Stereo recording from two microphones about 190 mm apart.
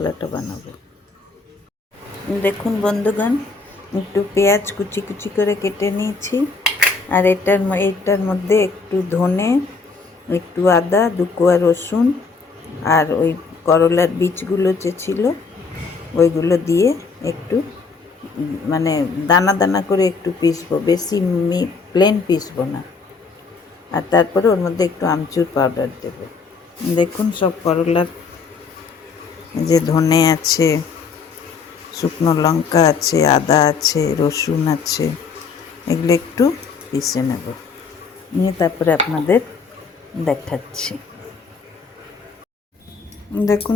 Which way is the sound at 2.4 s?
5° left (ahead or behind).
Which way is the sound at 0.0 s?
20° left (ahead or behind).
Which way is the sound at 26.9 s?
25° left (ahead or behind).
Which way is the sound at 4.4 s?
15° left (ahead or behind).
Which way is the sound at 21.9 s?
20° left (ahead or behind).